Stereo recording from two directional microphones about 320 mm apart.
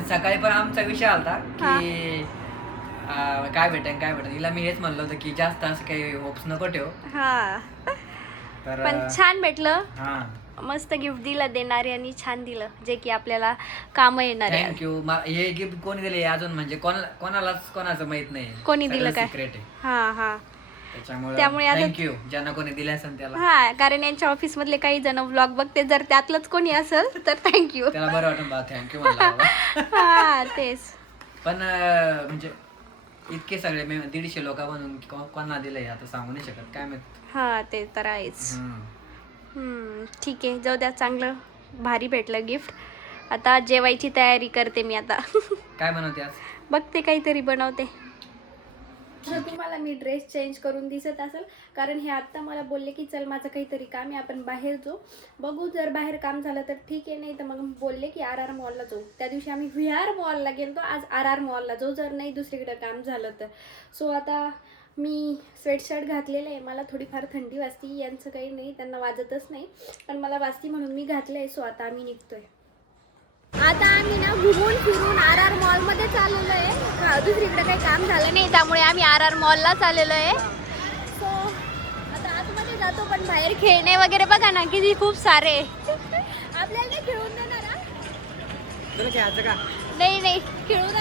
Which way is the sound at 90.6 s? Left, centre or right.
Right.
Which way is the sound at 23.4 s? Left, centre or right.
Centre.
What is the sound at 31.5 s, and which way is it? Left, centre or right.
Speech, centre.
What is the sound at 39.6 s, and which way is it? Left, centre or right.
A woman's voice, centre.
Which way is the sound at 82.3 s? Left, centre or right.
Centre.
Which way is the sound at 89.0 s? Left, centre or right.
Right.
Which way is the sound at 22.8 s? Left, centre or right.
Centre.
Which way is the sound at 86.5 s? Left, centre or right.
Centre.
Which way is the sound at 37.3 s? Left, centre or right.
Centre.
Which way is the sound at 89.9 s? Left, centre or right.
Centre.